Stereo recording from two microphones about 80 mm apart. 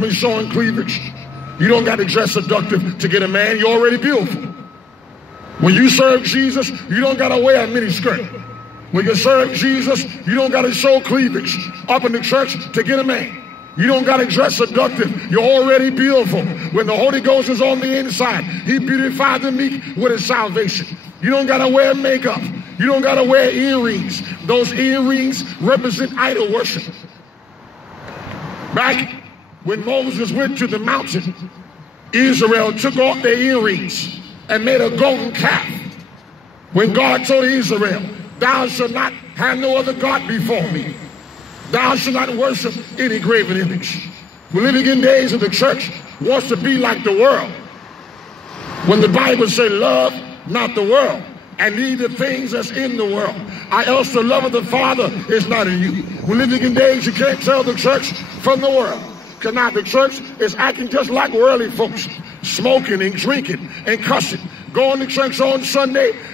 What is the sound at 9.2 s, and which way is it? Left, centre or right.
A man's voice, right.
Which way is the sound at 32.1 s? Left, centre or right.
Centre.